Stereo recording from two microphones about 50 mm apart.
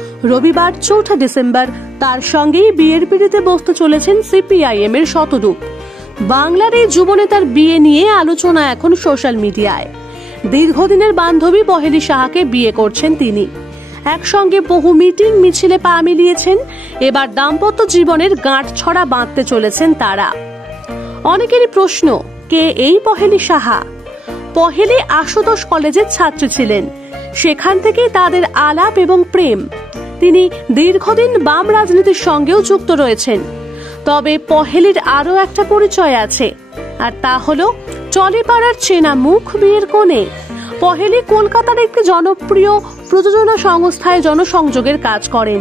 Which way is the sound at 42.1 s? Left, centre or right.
Right.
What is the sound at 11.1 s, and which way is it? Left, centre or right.
A woman's voice, right.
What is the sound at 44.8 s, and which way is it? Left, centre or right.
Music, right.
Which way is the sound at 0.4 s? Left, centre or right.
Right.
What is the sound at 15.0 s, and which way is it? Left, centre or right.
A woman's voice, right.